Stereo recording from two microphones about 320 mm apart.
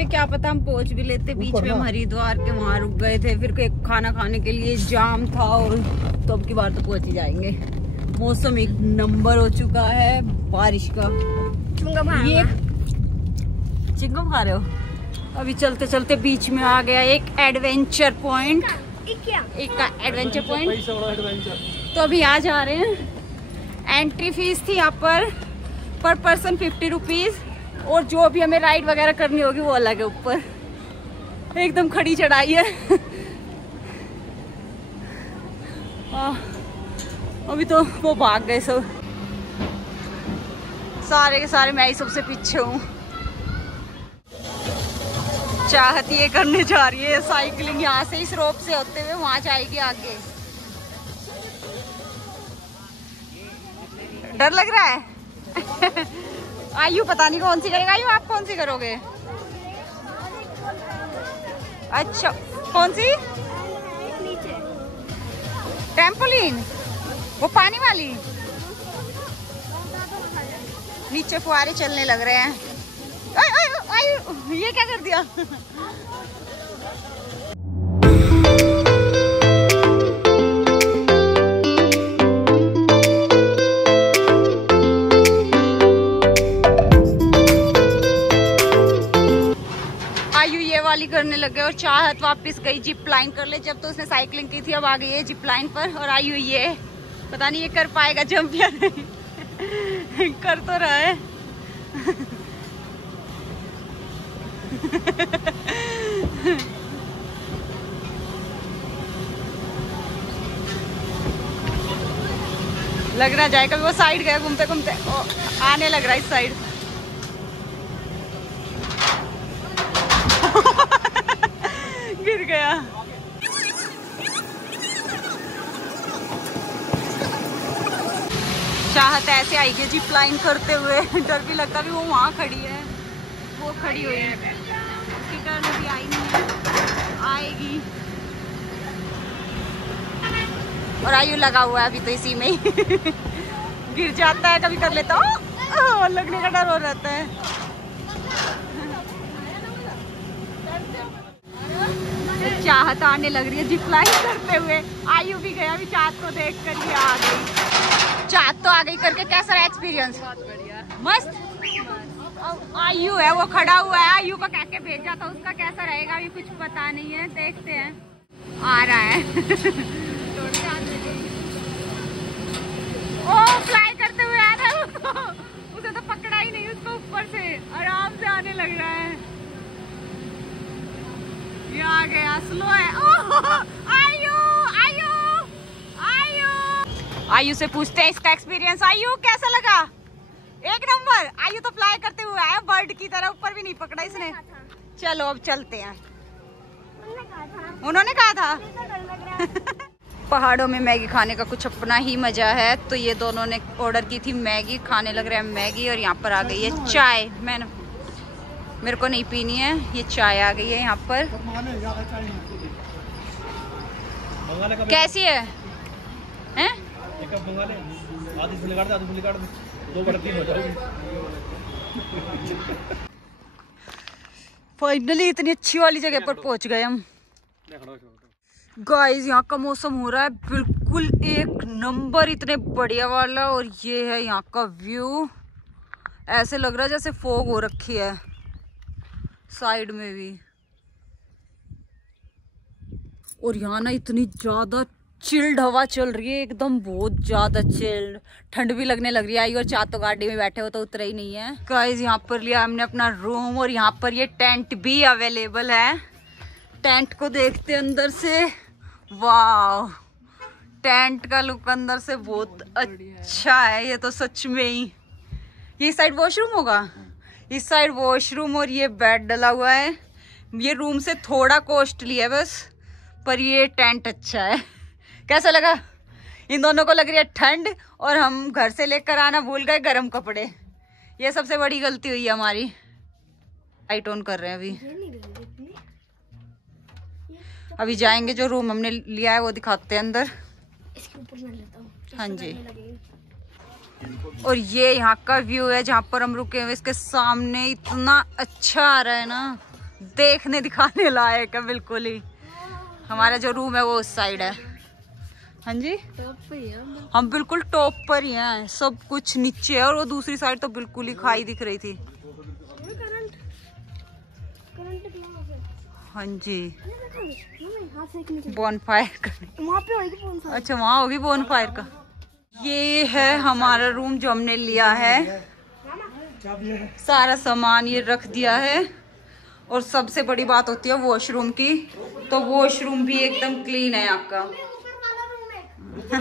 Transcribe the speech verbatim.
क्या पता हम पहुंच भी लेते, बीच में हम हरिद्वार के वहाँ रुक गए थे, फिर खाना खाने के लिए जाम था, और तो अब की बार तो पहुंच ही जाएंगे। मौसम एक नंबर हो चुका है बारिश का। ये चिंगम खा रहे हो? अभी चलते चलते बीच में आ गया एक एडवेंचर पॉइंट, एक का एडवेंचर पॉइंट। तो अभी आ जा रहे हैं। एंट्री फीस थी यहाँ पर पर पर्सन फिफ्टी रुपीज, और जो भी हमें राइड वगैरह करनी होगी वो अलग है। ऊपर एकदम खड़ी चढ़ाई है। आ, अभी तो वो भाग गए सब, सारे के सारे मैं ही सबसे पीछे हूँ। चाहत ये करने जा रही है साइकिलिंग, यहाँ से इस रोप से होते हुए वहां जाएगी आगे। डर लग रहा है? आयु पता नहीं कौन सी करेगा। आयु आप कौन सी करोगे? अच्छा कौन सी? ट्रैम्पोलिन, वो पानी वाली। नीचे फुहारे चलने लग रहे हैं। आयु आयु ये क्या कर दिया? वाली करने लगे, और चाहत वापस गई जिप लाइन कर ले। जब तो उसने साइकिलिंग की थी, अब आ गई है जिप लाइन पर। और आयु ये पता नहीं ये कर पाएगा जंप या नहीं। कर तो रहा है। लग रहा जाएगा। वो साइड गया घूमते घूमते, आने लग रहा है इस साइड। गिर गया। चाहत ऐसे आई गई जिप लाइन करते हुए, डर भी लगता भी वो वहाँ खड़ी है, वो खड़ी हुई है। उसकी टर्न अभी आई नहीं है, आएगी। और आयु लगा हुआ है अभी तो इसी में ही। गिर जाता है कभी, कर लेता हूँ, लगने का डर हो रहता है। चाहत आने लग रही है जिप लाइन करते हुए। आयु भी गया अभी चाहत को देख कर ये आ गई। चाहत तो आ गई करके कैसा रहा एक्सपीरियंस? मस्त। आयु है वो खड़ा हुआ है, आयु को कह के भेजा था, उसका कैसा रहेगा अभी कुछ पता नहीं है, देखते हैं। आ रहा है। ओ फ्लाई करते हुए आ रहा है उसको, उसे तो पकड़ा ही नहीं, उसको ऊपर से आराम से आने लग रहा है। ये आ गया, स्लो है। ओह आयु आयु आयु आयु से पूछते हैं इसका एक्सपीरियंस। आयु कैसा लगा? एक नंबर। आयु तो फ्लाई करते हुए आया बर्ड की तरह, ऊपर भी नहीं पकड़ा इसने। चलो अब चलते हैं। उन्होंने कहा था। पहाड़ों में मैगी खाने का कुछ अपना ही मजा है। तो ये दोनों ने ऑर्डर की थी मैगी, खाने लग रहा है मैगी। और यहाँ पर आ गई है चाय। मैंने मेरे को नहीं पीनी है, ये चाय आ गई है यहाँ पर। कैसी है? हैं? फाइनली इतनी अच्छी वाली जगह पर पहुंच गए हम। गाइस यहाँ का मौसम हो रहा है बिल्कुल एक नंबर, इतने बढ़िया वाला। और ये है यहाँ का व्यू, ऐसे लग रहा है जैसे फॉग हो रखी है साइड में भी। और यहाँ ना इतनी ज्यादा चिल्ड हवा चल रही है, एकदम बहुत ज्यादा चिल्ड। ठंड भी लगने लग रही है। आई और चार तो गाड़ी में बैठे हो तो उतरे ही नहीं है। गाइस यहाँ पर लिया हमने अपना रूम, और यहाँ पर ये टेंट भी अवेलेबल है। टेंट को देखते अंदर से, वाह टेंट का लुक अंदर से बहुत अच्छा है। ये तो सच में ही। ये साइड वॉशरूम होगा, इस साइड वॉशरूम, और ये बेड डला हुआ है। ये रूम से थोड़ा कॉस्टली है बस, पर ये टेंट अच्छा है। कैसा लगा? इन दोनों को लग रही है ठंड, और हम घर से लेकर आना भूल गए गर्म कपड़े। ये सबसे बड़ी गलती हुई है हमारी। लाइट ऑन कर रहे हैं अभी। अभी जाएंगे, जो रूम हमने लिया है वो दिखाते हैं अंदर। इसके ऊपर मैं लेता हूं। हाँ जी। और ये यहाँ का व्यू है जहाँ पर हम रुके हुए, इसके सामने इतना अच्छा आ रहा है ना, देखने दिखाने लायक है बिल्कुल ही। हमारा जो रूम है वो उस साइड है। हाँ जी, टॉप पे ही है हम, बिल्कुल टॉप पर ही हैं। सब कुछ नीचे है, और वो दूसरी साइड तो बिल्कुल ही खाई दिख रही थी। करंट, करंट हाँ जी, बोनफायर करने वहाँ पे होगी बोनफायर। अच्छा वहाँ होगी बोनफायर का। ये है हमारा रूम जो हमने लिया है। सारा सामान ये रख दिया है। और सबसे बड़ी बात होती है वॉशरूम की, तो वॉशरूम भी एकदम क्लीन है आपका।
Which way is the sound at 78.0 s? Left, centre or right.
Centre.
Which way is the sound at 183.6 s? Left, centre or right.
Centre.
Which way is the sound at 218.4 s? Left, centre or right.
Right.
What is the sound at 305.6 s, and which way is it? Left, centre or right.
Speech, centre.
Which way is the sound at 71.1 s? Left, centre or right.
Centre.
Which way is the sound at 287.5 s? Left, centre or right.
Centre.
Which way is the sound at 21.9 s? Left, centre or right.
Centre.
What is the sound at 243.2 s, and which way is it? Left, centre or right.
Speech, centre.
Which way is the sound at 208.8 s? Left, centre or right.
Centre.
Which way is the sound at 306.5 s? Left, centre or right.
Centre.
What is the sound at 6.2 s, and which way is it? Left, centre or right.
Speech, centre.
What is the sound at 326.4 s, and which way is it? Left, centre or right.
A woman's voice, left.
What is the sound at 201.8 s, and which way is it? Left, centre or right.
Speech, centre.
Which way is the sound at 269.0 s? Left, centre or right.
Centre.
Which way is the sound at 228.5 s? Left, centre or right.
Centre.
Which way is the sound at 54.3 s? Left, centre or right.
Centre.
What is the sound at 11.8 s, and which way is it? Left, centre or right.
Speech, centre.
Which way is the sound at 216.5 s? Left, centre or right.
Centre.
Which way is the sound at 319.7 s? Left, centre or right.
Centre.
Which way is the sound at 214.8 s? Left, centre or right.
Centre.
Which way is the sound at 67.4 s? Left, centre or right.
Centre.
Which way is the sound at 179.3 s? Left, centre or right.
Centre.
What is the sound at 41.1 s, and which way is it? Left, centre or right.
A woman's voice, centre.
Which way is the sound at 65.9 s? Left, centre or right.
Centre.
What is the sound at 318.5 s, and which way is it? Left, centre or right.
Speech, centre.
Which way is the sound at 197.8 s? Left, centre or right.
Centre.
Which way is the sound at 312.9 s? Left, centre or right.
Left.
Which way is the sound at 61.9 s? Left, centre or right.
Centre.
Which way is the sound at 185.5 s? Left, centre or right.
Centre.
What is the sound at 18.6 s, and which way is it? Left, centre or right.
Speech, left.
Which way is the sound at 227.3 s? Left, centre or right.
Centre.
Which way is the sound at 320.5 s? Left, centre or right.
Centre.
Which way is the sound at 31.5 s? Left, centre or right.
Centre.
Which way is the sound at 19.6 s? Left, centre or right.
Centre.